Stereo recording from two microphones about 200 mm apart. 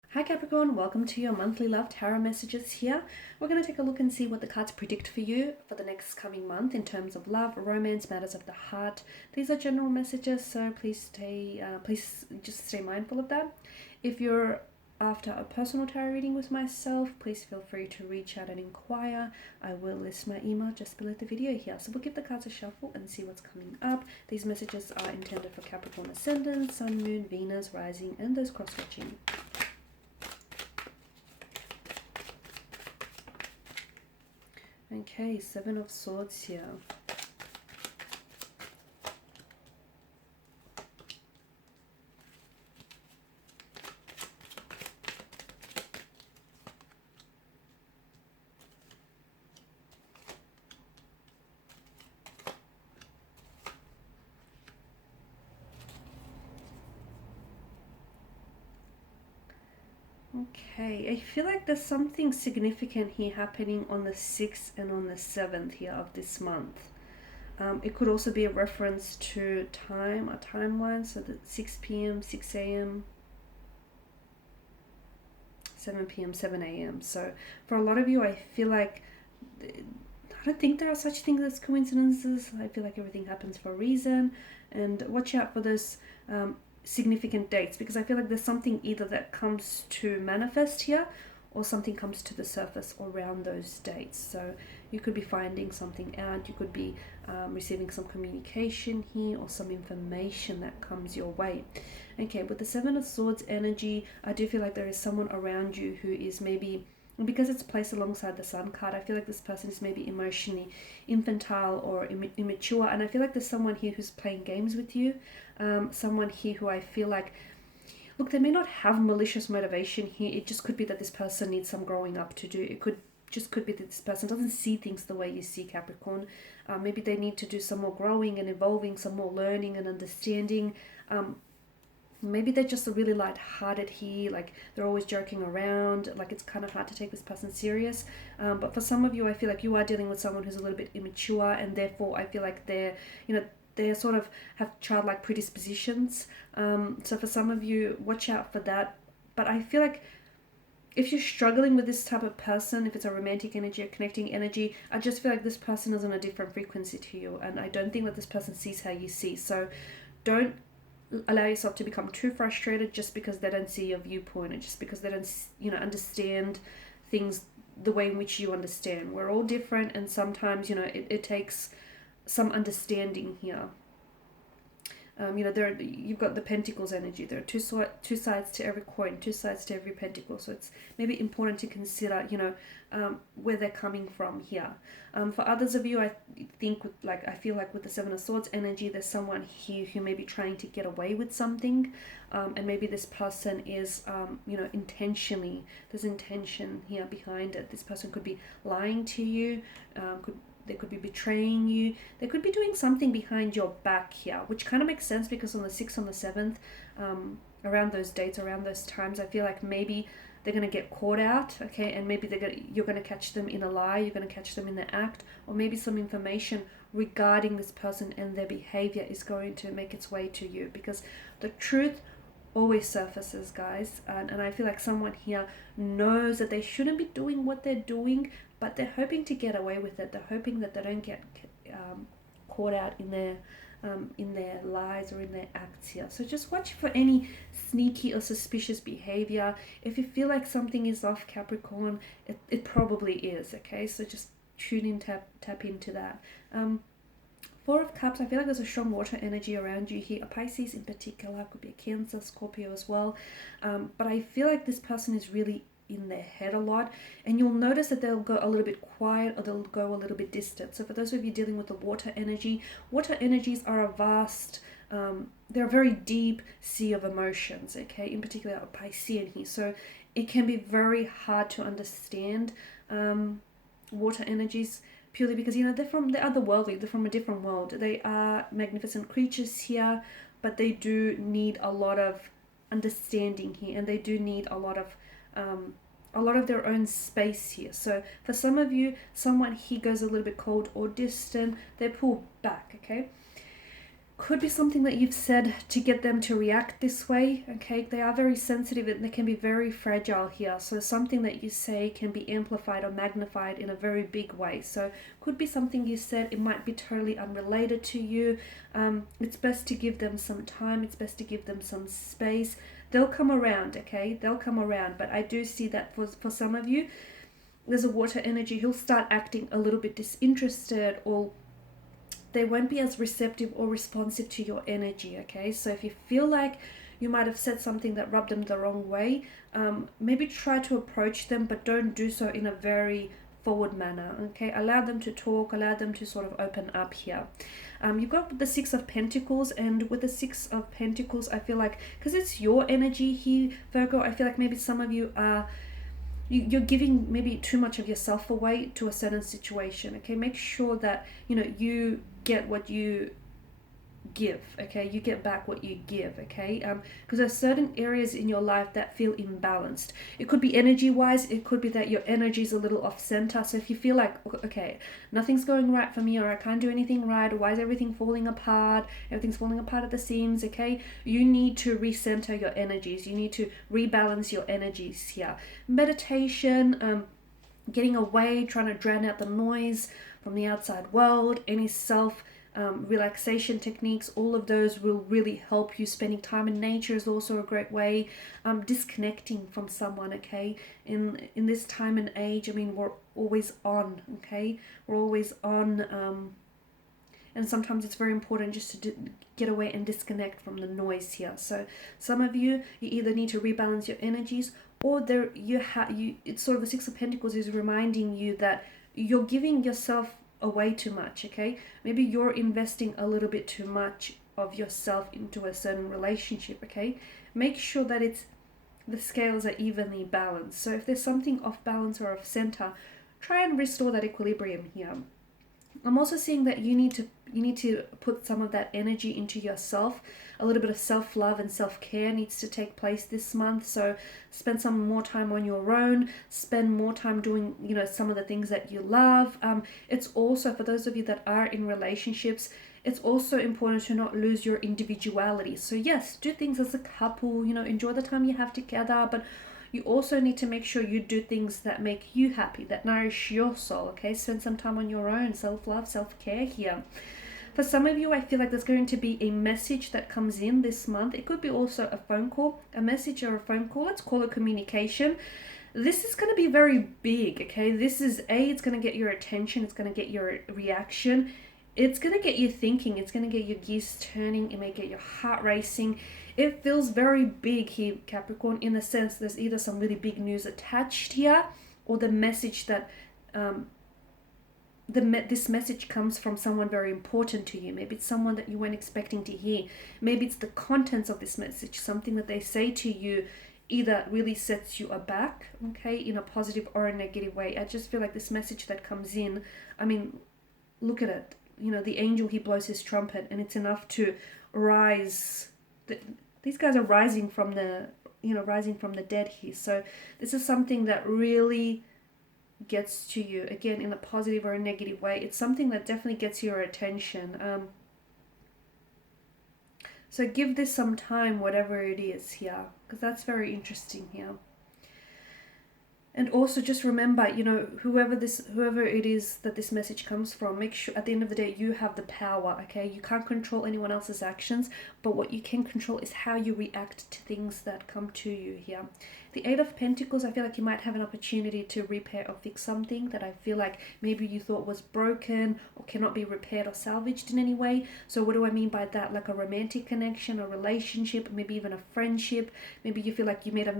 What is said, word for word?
Hi Capricorn, welcome to your monthly love tarot messages here. We're going to take a look and see what the cards predict for you for the next coming month in terms of love, romance, matters of the heart. These are general messages, so please stay, uh, please just stay mindful of that. If you're after a personal tarot reading with myself, please feel free to reach out and inquire. I will list my email just below the video here. So we'll give the cards a shuffle and see what's coming up. These messages are intended for Capricorn Ascendant, Sun, Moon, Venus, Rising, and those cross-watching. Okay, Seven of Swords here. Okay, I feel like there's something significant here happening on the sixth and on the seventh here of this month. Um, it could also be a reference to time, a timeline, so that six p m, six a m, seven p m, seven a m So for a lot of you, I feel like, I don't think there are such things as coincidences. I feel like everything happens for a reason, and watch out for those um, significant dates, because I feel like there's something either that comes to manifest here or something comes to the surface around those dates. So you could be finding something out, you could be um, receiving some communication here or some information that comes your way. Okay, with the Seven of Swords energy, I do feel like there is someone around you who is maybe, because it's placed alongside the Sun card, I feel like this person is maybe emotionally infantile or Im immature, and I feel like there's someone here who's playing games with you, um, someone here who I feel like, look, they may not have malicious motivation here. It just could be that this person needs some growing up to do. It could just could be that this person doesn't see things the way you see, Capricorn. Uh, maybe they need to do some more growing and evolving, some more learning and understanding. Um, Maybe they're just really light-hearted here, like they're always joking around, like it's kind of hard to take this person serious. Um, but for some of you, I feel like you are dealing with someone who's a little bit immature, and therefore I feel like they're, you know, they sort of have childlike predispositions. Um, so for some of you, watch out for that. But I feel like if you're struggling with this type of person, if it's a romantic energy, a connecting energy, I just feel like this person is on a different frequency to you, and I don't think that this person sees how you see. So don't allow yourself to become too frustrated just because they don't see your viewpoint, and just because they don't, you know, understand things the way in which you understand. We're all different, and sometimes, you know, it, it takes some understanding here. Um, you know, there are, you've got the Pentacles energy. There are two so, two sides to every coin, two sides to every pentacle. So it's maybe important to consider, you know, um, where they're coming from here. Um, for others of you, I think, with, like, I feel like with the Seven of Swords energy, there's someone here who may be trying to get away with something, um, and maybe this person is, um, you know, intentionally, there's intention here behind it. This person could be lying to you, um, could they could be betraying you, they could be doing something behind your back here, which kind of makes sense because on the sixth, on the seventh, um, around those dates, around those times, I feel like maybe they're going to get caught out, okay, and maybe they're gonna, you're going to catch them in a lie, you're going to catch them in the act, or maybe some information regarding this person and their behavior is going to make its way to you, because the truth always surfaces, guys, and, and I feel like someone here knows that they shouldn't be doing what they're doing, but they're hoping to get away with it. They're hoping that they don't get um, caught out in their um, in their lies or in their acts here. So just watch for any sneaky or suspicious behavior. If you feel like something is off, Capricorn, it, it probably is, okay? So just tune in, tap, tap into that. Um, Four of Cups, I feel like there's a strong water energy around you here. A Pisces in particular, could be a Cancer, Scorpio as well. Um, but I feel like this person is really in their head a lot, and you'll notice that they'll go a little bit quiet or they'll go a little bit distant. So for those of you dealing with the water energy, water energies are a vast, um, they're a very deep sea of emotions, okay? In particular, a Piscean here. So it can be very hard to understand um, water energies, purely because, you know, they're from the otherworldly, they're from a different world. They are magnificent creatures here, but they do need a lot of understanding here, and they do need a lot of um, a lot of their own space here. So for some of you, someone here goes a little bit cold or distant, they pull back, okay? Could be something that you've said to get them to react this way, okay? They are very sensitive and they can be very fragile here. So something that you say can be amplified or magnified in a very big way. So could be something you said, it might be totally unrelated to you. Um, it's best to give them some time. It's best to give them some space. They'll come around, okay? They'll come around. But I do see that for, for some of you, there's a water energy who'll start acting a little bit disinterested, or they won't be as receptive or responsive to your energy, okay? So if you feel like you might have said something that rubbed them the wrong way, um, maybe try to approach them, but don't do so in a very forward manner, okay? Allow them to talk, allow them to sort of open up here. Um, you've got the Six of Pentacles, and with the Six of Pentacles, I feel like, because it's your energy here, Virgo, I feel like maybe some of you are you're giving maybe too much of yourself away to a certain situation, okay? Make sure that, you know, you get what you give, okay? You get back what you give, okay? Um, because there's certain areas in your life that feel imbalanced. It could be energy-wise. It could be that your energy is a little off-center. So if you feel like, okay, nothing's going right for me, or I can't do anything right, or why is everything falling apart? Everything's falling apart at the seams, okay? You need to recenter your energies. You need to rebalance your energies here. Meditation, um, getting away, trying to drown out the noise from the outside world, any self Um, relaxation techniques, all of those will really help you. Spending time in nature is also a great way. Um, disconnecting from someone, okay? In in this time and age, I mean, we're always on, okay? We're always on, um, and sometimes it's very important just to d- get away and disconnect from the noise here. So some of you, you either need to rebalance your energies, or there you have you. It's sort of the Six of Pentacles is reminding you that you're giving yourself away too much, okay? Maybe you're investing a little bit too much of yourself into a certain relationship, okay? Make sure that it's the scales are evenly balanced. So if there's something off balance or off center, try and restore that equilibrium here. I'm also seeing that you need to you need to put some of that energy into yourself. A little bit of self-love and self-care needs to take place this month. So spend some more time on your own. Spend more time doing, you know, some of the things that you love. Um, it's also, for those of you that are in relationships, it's also important to not lose your individuality. So yes, do things as a couple, you know, enjoy the time you have together, but you also need to make sure you do things that make you happy, that nourish your soul, okay? Spend some time on your own, self-love, self-care here. For some of you, I feel like there's going to be a message that comes in this month. It could be also a phone call, a message or a phone call. Let's call it communication. This is going to be very big, okay? This is, A, it's going to get your attention. It's going to get your reaction. It's going to get you thinking. It's going to get your gears turning. It may get your heart racing. It feels very big here, Capricorn, in the sense there's either some really big news attached here, or the message that um, the me- this message comes from someone very important to you. Maybe it's someone that you weren't expecting to hear. Maybe it's the contents of this message, something that they say to you either really sets you aback, okay, in a positive or a negative way. I just feel like this message that comes in, I mean, look at it. You know, the angel, he blows his trumpet, and it's enough to rise. The, these guys are rising from the, you know, rising from the dead here. So this is something that really gets to you, again, in a positive or a negative way. It's something that definitely gets your attention. Um, so give this some time, whatever it is here, because that's very interesting here. And also just remember, you know, whoever this, whoever it is that this message comes from, make sure at the end of the day, you have the power, okay? You can't control anyone else's actions, but what you can control is how you react to things that come to you here. The Eight of Pentacles, I feel like you might have an opportunity to repair or fix something that I feel like maybe you thought was broken or cannot be repaired or salvaged in any way. So what do I mean by that? Like a romantic connection, a relationship, maybe even a friendship. Maybe you feel like you made a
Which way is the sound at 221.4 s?
45° left (ahead or behind).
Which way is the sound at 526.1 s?
45° left (ahead or behind).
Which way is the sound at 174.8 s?
45° left (ahead or behind).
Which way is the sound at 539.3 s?
45° left (ahead or behind).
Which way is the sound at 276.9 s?
45° left (ahead or behind).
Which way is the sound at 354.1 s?
45° left (ahead or behind).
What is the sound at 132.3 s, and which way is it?
A woman's voice, 45° left (ahead or behind).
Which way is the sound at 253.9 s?
45° left (ahead or behind).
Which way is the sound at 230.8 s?
45° left (ahead or behind).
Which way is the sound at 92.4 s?
45° left (ahead or behind).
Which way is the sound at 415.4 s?
45° left (ahead or behind).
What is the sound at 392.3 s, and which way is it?
Speech, 45° left (ahead or behind).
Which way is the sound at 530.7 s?
45° left (ahead or behind).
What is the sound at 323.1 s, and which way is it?
Speech, 45° left (ahead or behind).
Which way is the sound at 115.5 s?
45° left (ahead or behind).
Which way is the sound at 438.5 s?
45° left (ahead or behind).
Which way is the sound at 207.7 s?
45° left (ahead or behind).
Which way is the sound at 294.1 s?
45° left (ahead or behind).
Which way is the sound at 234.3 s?
45° left (ahead or behind).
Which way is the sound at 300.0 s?
45° left (ahead or behind).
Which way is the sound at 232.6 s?
35° left (ahead or behind).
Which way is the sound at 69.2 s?
50° left (ahead or behind).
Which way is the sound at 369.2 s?
45° left (ahead or behind).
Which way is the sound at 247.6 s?
45° left (ahead or behind).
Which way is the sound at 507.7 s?
40° left (ahead or behind).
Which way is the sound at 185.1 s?
50° left (ahead or behind).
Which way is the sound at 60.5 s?
45° left (ahead or behind).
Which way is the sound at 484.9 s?
45° left (ahead or behind).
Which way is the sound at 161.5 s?
45° left (ahead or behind).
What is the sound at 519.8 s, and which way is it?
Speech, 45° left (ahead or behind).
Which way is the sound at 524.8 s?
45° left (ahead or behind).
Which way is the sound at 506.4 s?
40° left (ahead or behind).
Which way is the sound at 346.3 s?
45° left (ahead or behind).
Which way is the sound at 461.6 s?
45° left (ahead or behind).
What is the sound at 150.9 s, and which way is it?
Speech, 45° left (ahead or behind).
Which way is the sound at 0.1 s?
45° left (ahead or behind).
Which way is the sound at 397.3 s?
45° left (ahead or behind).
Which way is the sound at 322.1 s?
45° left (ahead or behind).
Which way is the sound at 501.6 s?
45° left (ahead or behind).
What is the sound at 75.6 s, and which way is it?
Speech, 50° left (ahead or behind).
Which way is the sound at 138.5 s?
45° left (ahead or behind).